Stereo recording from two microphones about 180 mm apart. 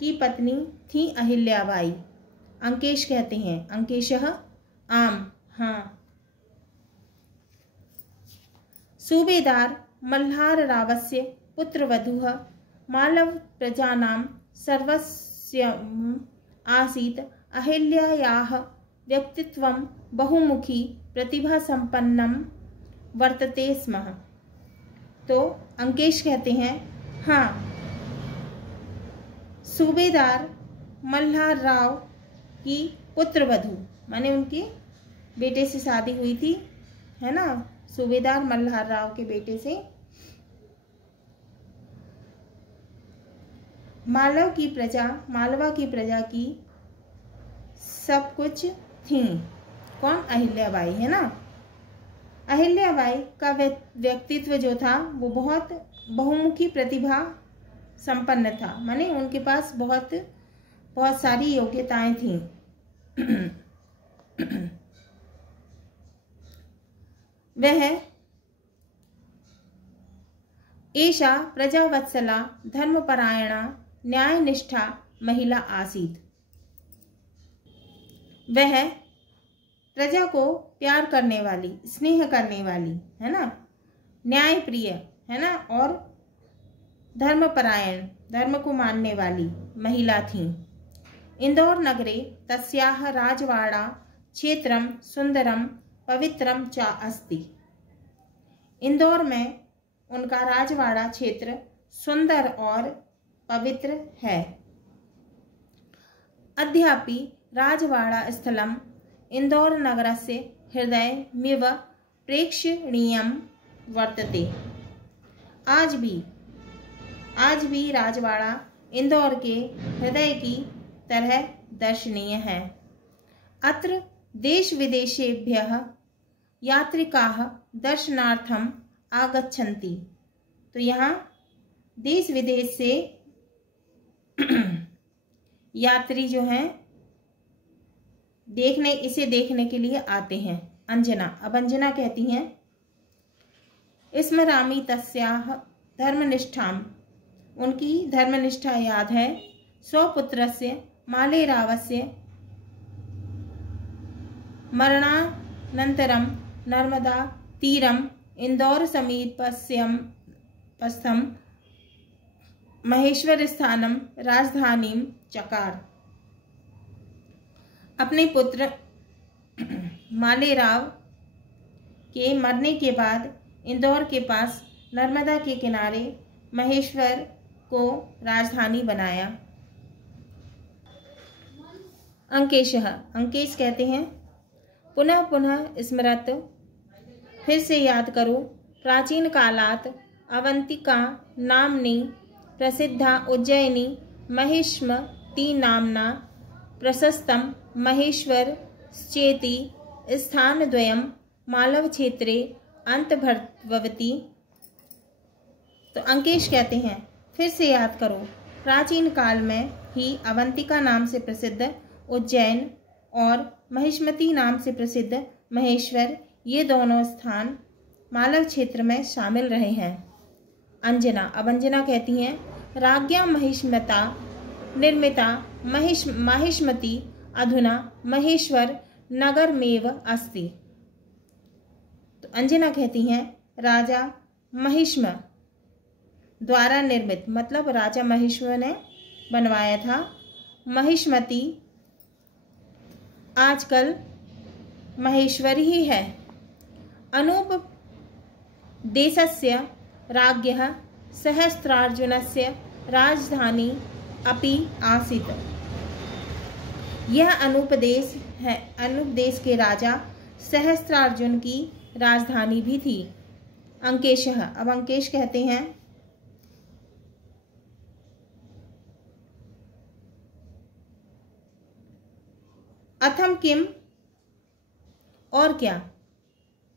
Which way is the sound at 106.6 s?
55° left (ahead or behind).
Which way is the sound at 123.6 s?
55° left (ahead or behind).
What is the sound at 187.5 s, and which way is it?
A woman's voice, 55° left (ahead or behind).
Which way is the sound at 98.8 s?
55° left (ahead or behind).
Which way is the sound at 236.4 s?
55° left (ahead or behind).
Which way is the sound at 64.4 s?
55° left (ahead or behind).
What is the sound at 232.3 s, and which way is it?
A woman's voice, 55° left (ahead or behind).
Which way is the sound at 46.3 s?
55° left (ahead or behind).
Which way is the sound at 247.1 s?
50° left (ahead or behind).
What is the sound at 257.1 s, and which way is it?
A woman's voice, 55° left (ahead or behind).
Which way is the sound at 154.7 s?
55° left (ahead or behind).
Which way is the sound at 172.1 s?
60° left (ahead or behind).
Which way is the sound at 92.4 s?
60° left (ahead or behind).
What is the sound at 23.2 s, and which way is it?
A woman's voice, 55° left (ahead or behind).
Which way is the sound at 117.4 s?
60° left (ahead or behind).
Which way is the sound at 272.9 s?
60° left (ahead or behind).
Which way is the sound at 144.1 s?
55° left (ahead or behind).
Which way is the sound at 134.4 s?
55° left (ahead or behind).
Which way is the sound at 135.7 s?
60° left (ahead or behind).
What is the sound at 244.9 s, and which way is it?
A woman's voice, 60° left (ahead or behind).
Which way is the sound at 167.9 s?
55° left (ahead or behind).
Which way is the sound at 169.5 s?
55° left (ahead or behind).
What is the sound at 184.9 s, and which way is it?
A woman's voice, 50° left (ahead or behind).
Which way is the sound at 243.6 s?
55° left (ahead or behind).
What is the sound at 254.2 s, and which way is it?
A woman's voice, 55° left (ahead or behind).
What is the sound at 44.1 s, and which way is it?
A woman's voice, 55° left (ahead or behind).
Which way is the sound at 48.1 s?
55° left (ahead or behind).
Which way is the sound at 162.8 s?
60° left (ahead or behind).